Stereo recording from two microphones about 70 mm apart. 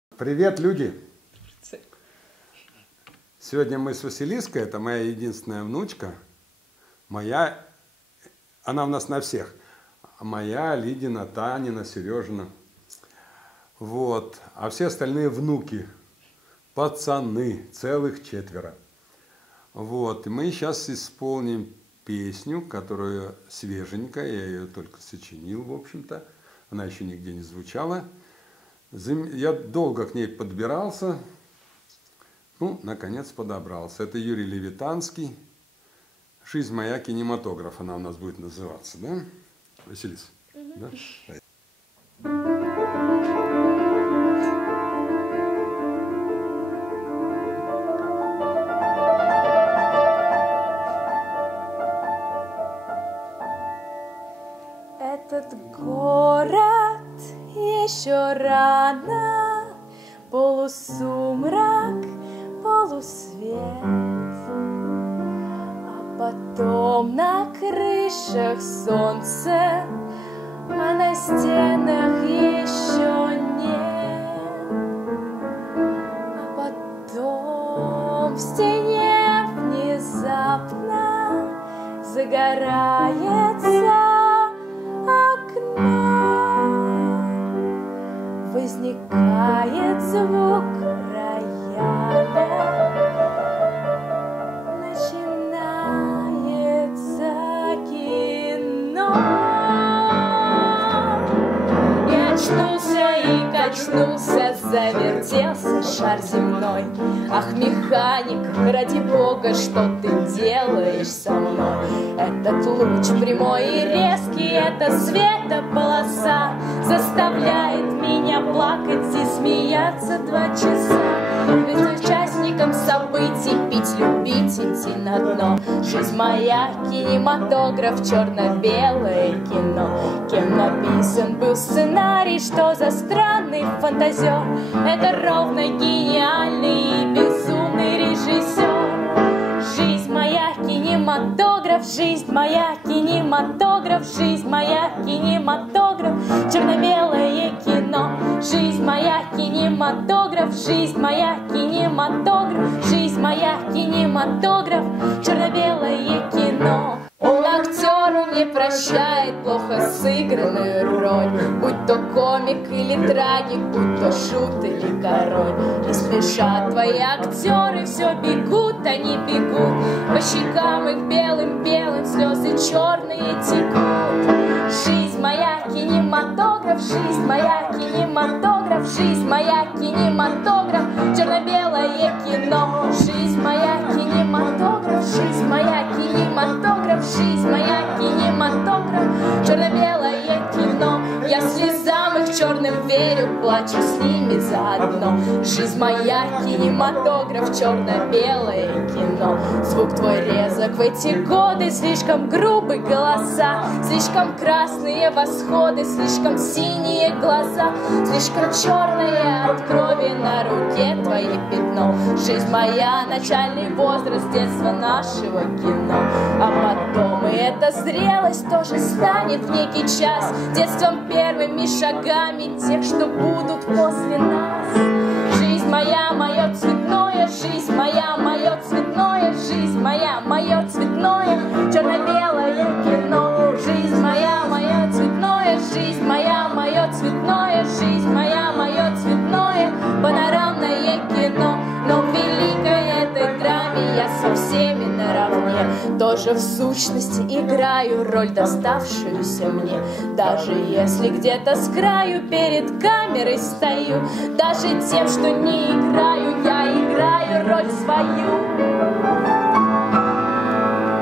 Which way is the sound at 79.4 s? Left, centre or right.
Centre.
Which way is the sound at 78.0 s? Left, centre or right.
Centre.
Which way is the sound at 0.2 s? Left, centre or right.
Centre.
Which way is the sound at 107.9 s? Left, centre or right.
Right.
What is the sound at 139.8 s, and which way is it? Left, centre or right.
Music, right.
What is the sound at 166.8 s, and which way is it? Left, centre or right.
Music, right.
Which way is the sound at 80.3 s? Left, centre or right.
Right.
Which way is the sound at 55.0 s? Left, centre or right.
Right.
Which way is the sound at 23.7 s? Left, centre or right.
Centre.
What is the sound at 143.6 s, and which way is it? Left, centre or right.
Music, right.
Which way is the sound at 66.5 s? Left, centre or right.
Centre.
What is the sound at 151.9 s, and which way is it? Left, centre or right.
Music, right.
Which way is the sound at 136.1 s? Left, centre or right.
Right.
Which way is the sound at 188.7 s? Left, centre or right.
Centre.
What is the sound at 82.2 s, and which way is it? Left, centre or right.
Music, right.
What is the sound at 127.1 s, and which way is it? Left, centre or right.
Music, centre.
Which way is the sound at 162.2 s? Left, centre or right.
Right.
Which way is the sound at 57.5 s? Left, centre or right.
Right.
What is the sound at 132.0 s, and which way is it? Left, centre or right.
Music, right.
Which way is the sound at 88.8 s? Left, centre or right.
Centre.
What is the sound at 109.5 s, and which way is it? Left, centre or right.
Music, centre.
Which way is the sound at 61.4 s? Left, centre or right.
Right.